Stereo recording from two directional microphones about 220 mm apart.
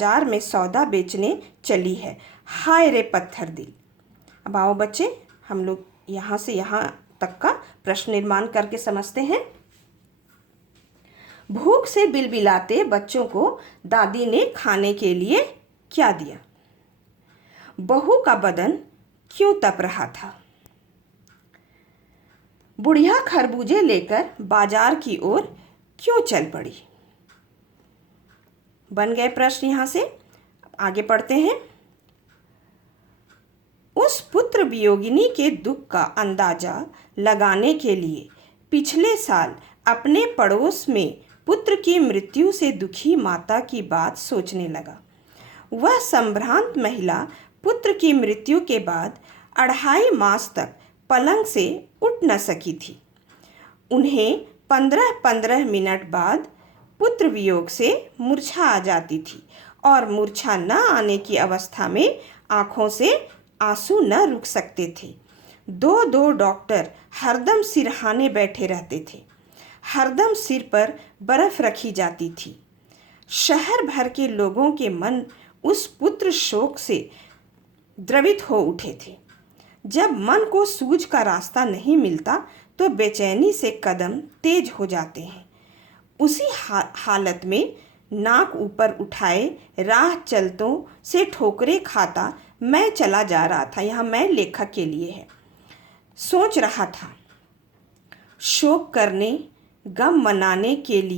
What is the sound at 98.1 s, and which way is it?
Speech, 30° right (ahead or behind).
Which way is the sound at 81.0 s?
30° right (ahead or behind).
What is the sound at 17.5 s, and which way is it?
A woman's voice, 25° right (ahead or behind).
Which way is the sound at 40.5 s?
30° right (ahead or behind).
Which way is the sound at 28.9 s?
30° right (ahead or behind).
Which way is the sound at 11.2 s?
25° right (ahead or behind).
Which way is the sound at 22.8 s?
25° right (ahead or behind).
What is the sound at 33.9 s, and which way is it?
Speech, 30° right (ahead or behind).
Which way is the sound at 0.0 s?
25° right (ahead or behind).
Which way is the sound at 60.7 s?
30° right (ahead or behind).